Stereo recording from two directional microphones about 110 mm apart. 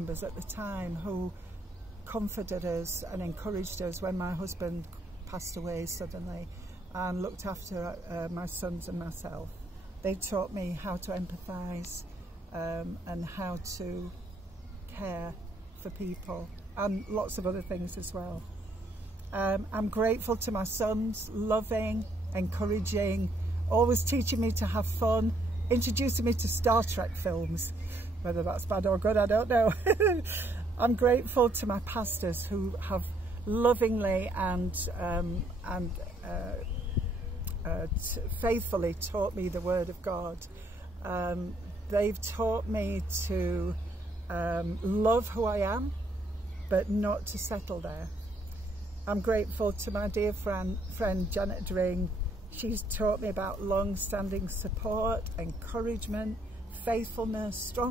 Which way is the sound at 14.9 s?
20° right (ahead or behind).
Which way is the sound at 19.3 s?
15° right (ahead or behind).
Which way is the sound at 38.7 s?
20° right (ahead or behind).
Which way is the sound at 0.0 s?
20° right (ahead or behind).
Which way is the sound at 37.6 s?
15° right (ahead or behind).